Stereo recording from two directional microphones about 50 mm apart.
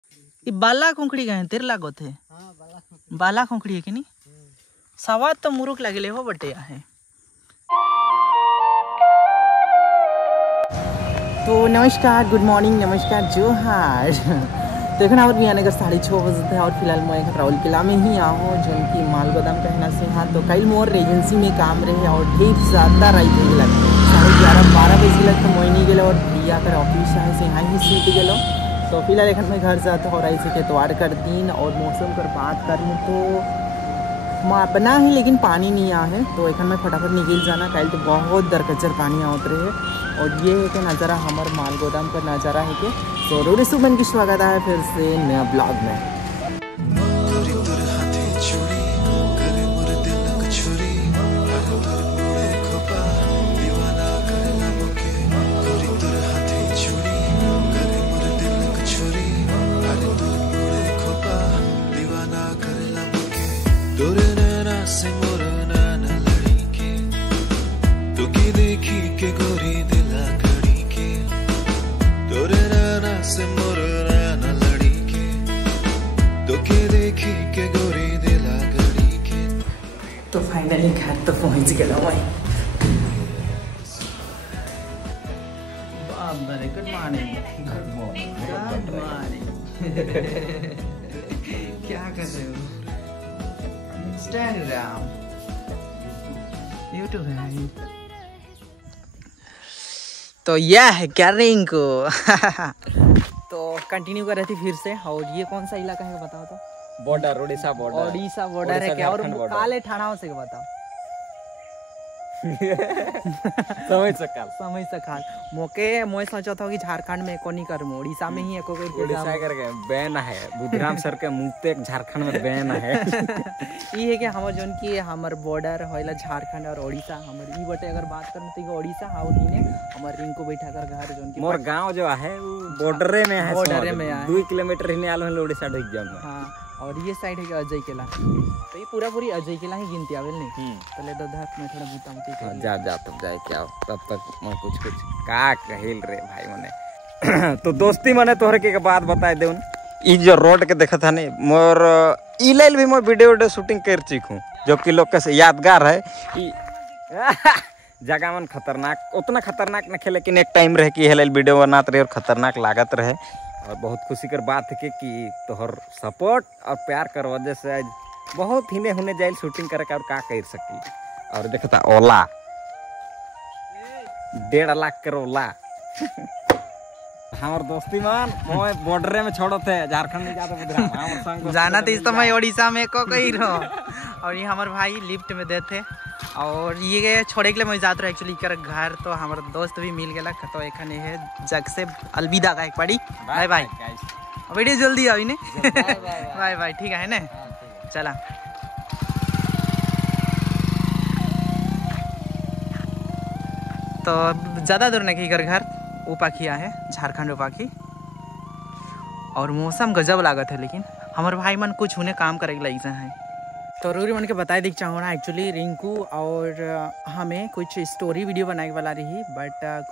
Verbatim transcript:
ये बाला खोखड़ी का है तेरे लागो थे। हाँ, बाला बाला खोखड़ी है कि नहीं? सवाद तो मुरुक लगे हो बटे है। तो नमस्कार, गुड मॉर्निंग, नमस्कार, जोहार। तो एखन और भी का साढ़े छः बजे थे और फिलहाल मैं राउल किला में ही आऊँ जो कि माल गोदाम कहना से। हाँ, तो कल मोर एजेंसी में काम रहे और ढेर ज़्यादा राइट हो गया, साढ़े ग्यारह बारह बजे लग तो मैं नहीं गए और भैया कर ऑफिस आए से यहाँ ही सीट गलो। तो फिलहाल एखन मैं घर जाता और ऐसे के त्योहार कर दिन और मौसम कर बात करूँ तो बना है लेकिन पानी नहीं आ है। तो एखन मैं फटाफट निकल जाना, कल तो बहुत दरकचर पानी आवत रहे। और ये है कि नज़ारा हमारे माल गोदाम का नज़ारा है कि तो रोड सुमन की स्वागत है फिर से नया ब्लॉग में। तो फाइनली घर तो पहुंच गया मैं। Good morning, good morning, good morning. क्या कर रहे हो? इंस्टाग्राम, यूट्यूब है। तो यह है क्या रिंग को। तो कंटिन्यू कर रही थी फिर से। और ये कौन सा इलाका है बताओ तो? Border, Odisha border. Odisha border है क्या? और काले ठाणाओं से बताओ। समझ सकाल समझ सकाल मोके मैं सोचा था कि झारखंड में एको नहीं कर ओडिशा में ही एको कर ओडिशा करके बैन है। बुद्धराम सर के मुक्ते झारखंड में बैन है। ये है कि हम जोन की हमर बॉर्डर होइला झारखंड और ओडिशा। हमर ई बटे अगर बात करन तो ओडिशा और इने हमर रिंग को बैठा कर घर जोन की मोर गांव जो है वो बॉर्डर में है। बॉर्डर में है, दो किलोमीटर ही आल ओडिशा ढक जाम। हां, और ये साइड है अजय किला। तो ये पूरा पूरी अजय किला ही गिनती आवेल नहीं। पहले तो धर में थोड़ा बूता मुती कर जा जा तब जाए क्या तब तक मैं कुछ कुछ का कहिल रे भाई मने। तो दोस्ती मने तोहरे के बात बताए देउन। ई जो रोड के देखत है ने मोर ई लाइल भी मैं वीडियो वीडियो शूटिंग कर चुकूं जो कि लोग के यादगार है। ई जगह मन खतरनाक, उतना खतरनाक न खे लेकिन एक टाइम रहे कि हेल वीडियो बनात रहे और खतरनाक लागत रहे। और बहुत खुशी कर बात है कि तोहर सपोर्ट और प्यार कर वजह से आज बहुत हिने हुने जाइल शूटिंग करे और का कर सकी। और देखता ओला डेढ़ लाख कर ओला। हमार दोस्ती मान मैं बॉर्डर में छोड़ो थे झारखंड में जाते बुधराम हमर संग जाना तो इस समय ओडिशा में को कही रहो। और ये हमारे भाई लिफ्ट में देते और ये छोड़े के लिए मैं जाता रहा एक्चुअली कर घर। तो हमारा दोस्त भी मिल गया। तो एखन है जग से अलविदा का एक पड़ी बाय बाय वीडियो जल्दी आई ने बाय बाय ठीक है ना। चला तो ज़्यादा दूर नहीं कर घर उपाखिया है झारखंड उपाखी। और मौसम गजब लागत है लेकिन हमारे भाई मन कुछ उन्हें काम करे के लग है। तो रूरी मन के बताए दिख चाहूँ ना एक्चुअली रिंकू और हमें कुछ स्टोरी वीडियो बनाने वाला रही बट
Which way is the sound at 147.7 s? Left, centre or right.
Right.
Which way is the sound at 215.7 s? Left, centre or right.
Right.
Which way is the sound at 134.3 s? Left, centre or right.
Right.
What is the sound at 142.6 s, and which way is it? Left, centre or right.
Speech, right.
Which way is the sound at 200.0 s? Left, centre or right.
Left.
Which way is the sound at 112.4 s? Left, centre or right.
Right.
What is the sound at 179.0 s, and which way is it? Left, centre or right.
A man's voice, centre.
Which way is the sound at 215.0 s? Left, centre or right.
Right.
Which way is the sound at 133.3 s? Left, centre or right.
Right.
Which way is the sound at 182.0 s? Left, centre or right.
Left.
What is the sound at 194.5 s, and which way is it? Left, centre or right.
Speech, left.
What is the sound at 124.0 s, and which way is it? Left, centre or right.
Speech, right.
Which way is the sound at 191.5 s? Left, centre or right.
Left.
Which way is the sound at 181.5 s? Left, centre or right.
Left.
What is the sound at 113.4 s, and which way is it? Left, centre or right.
Speech, right.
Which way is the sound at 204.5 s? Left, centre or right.
Left.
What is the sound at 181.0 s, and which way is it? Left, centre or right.
Speech, left.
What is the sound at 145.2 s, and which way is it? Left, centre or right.
Speech, right.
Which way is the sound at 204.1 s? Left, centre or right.
Left.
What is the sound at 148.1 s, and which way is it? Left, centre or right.
Speech, right.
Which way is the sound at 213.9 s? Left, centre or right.
Right.